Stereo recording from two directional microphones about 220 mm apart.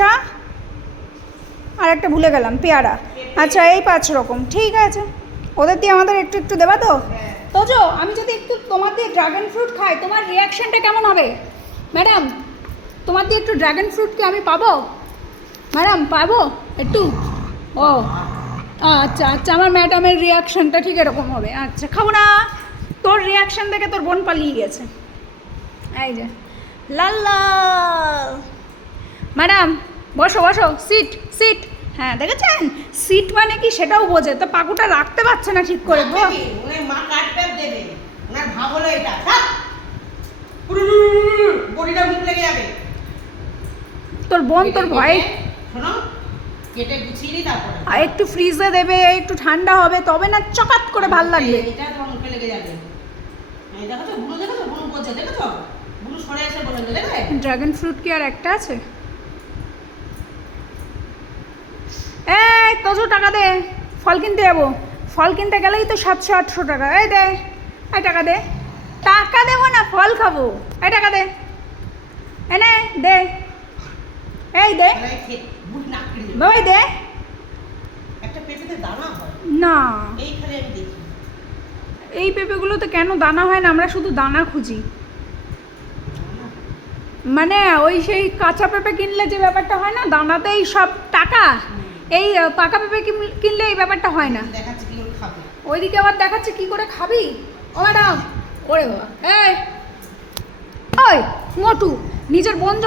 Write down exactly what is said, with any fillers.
আর একটা ভুলে গেলাম, পেয়ারা। আচ্ছা এই পাঁচ রকম, ঠিক আছে। ওদের দিয়ে আমাদের একটু একটু দেবা তো? তোজো আমি যদি একটু তোমার দিয়ে ড্রাগন ফ্রুট খাই, তোমার রিয়াকশানটা কেমন হবে ম্যাডাম? তোমার দিয়ে একটু ড্রাগন ফ্রুট কি আমি পাবো ম্যাডাম? পাবো একটু? ও আচ্ছা আচ্ছা, আমার ম্যাডামের রিয়াকশানটা ঠিক এরকম হবে। আচ্ছা খাবো না, তোর রিয়াকশান দেখে তোর বোন পালিয়ে গেছে। এই যে লাল্লা ম্যাডাম বসো বসো, সিট সিট। হ্যাঁ দেখেছেন সিট মানে কি সেটাও বোঝে, তো পাকুটা রাখতে পারছে না ঠিক করে। তোর বোন তোর ভয় একটু ফ্রিজে দেবে, একটু ঠান্ডা হবে তবে না চকাত করে ভাল লাগবে। ড্রাগন ফ্রুট কি আর একটা আছে? এই তোজো টাকা দে, ফল কিনতে যাবো। ফল কিনতে গেলেই তো সাতশো আটশো টাকা। এই দে, এই টাকা দে। টাকা দেবো না, ফল খাবো। এই টাকা দে, এনে দে, এই দে ভাই দে। না এই পেঁপেগুলোতে কেন দানা হয় না? আমরা শুধু দানা খুঁজি। মানে ওই সেই কাঁচা পেঁপে কিনলে যে ব্যাপারটা হয় না, দানাতেই সব টাকা। এই পাকা পেঁপে কিনলে এই ব্যাপারটা হয় না। ওইদিকে আবার দেখাচ্ছে কি করে খাবি। ও ম্যাডাম, ওরে বাবা, এই ওই মোটু নিজের বোন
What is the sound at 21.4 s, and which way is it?
A woman's voice, 5° left (ahead or behind).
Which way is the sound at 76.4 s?
20° left (ahead or behind).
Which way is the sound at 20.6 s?
20° left (ahead or behind).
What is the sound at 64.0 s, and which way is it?
A woman's voice, 5° right (ahead or behind).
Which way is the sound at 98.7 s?
35° left (ahead or behind).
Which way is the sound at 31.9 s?
Centre (ahead or behind).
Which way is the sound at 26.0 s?
15° left (ahead or behind).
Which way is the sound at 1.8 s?
5° right (ahead or behind).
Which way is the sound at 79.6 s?
10° right (ahead or behind).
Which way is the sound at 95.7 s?
5° right (ahead or behind).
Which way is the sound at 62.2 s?
5° right (ahead or behind).